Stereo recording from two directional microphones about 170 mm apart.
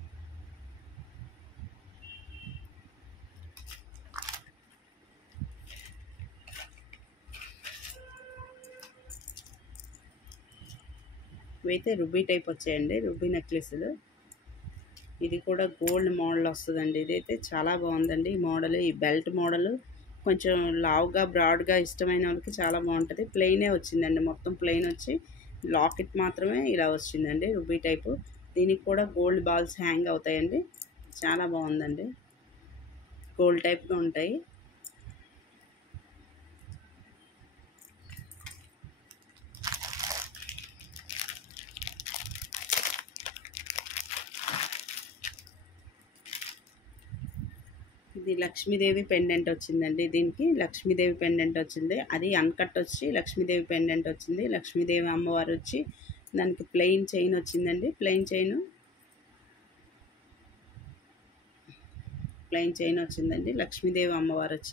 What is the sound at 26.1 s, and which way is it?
Speech, 50° left (ahead or behind).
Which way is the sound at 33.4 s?
50° left (ahead or behind).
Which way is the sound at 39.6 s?
20° right (ahead or behind).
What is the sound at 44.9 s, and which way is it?
Crushing, 45° left (ahead or behind).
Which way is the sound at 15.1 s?
45° left (ahead or behind).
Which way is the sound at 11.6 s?
50° left (ahead or behind).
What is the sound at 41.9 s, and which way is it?
Crushing, 35° left (ahead or behind).